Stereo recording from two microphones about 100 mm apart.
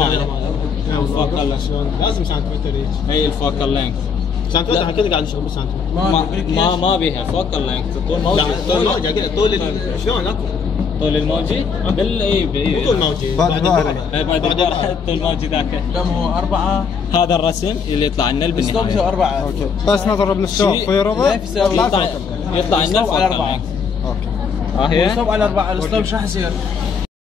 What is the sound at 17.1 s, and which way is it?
A man's voice, 50° left (ahead or behind).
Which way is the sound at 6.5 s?
60° left (ahead or behind).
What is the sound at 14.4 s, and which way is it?
A man's voice, 55° left (ahead or behind).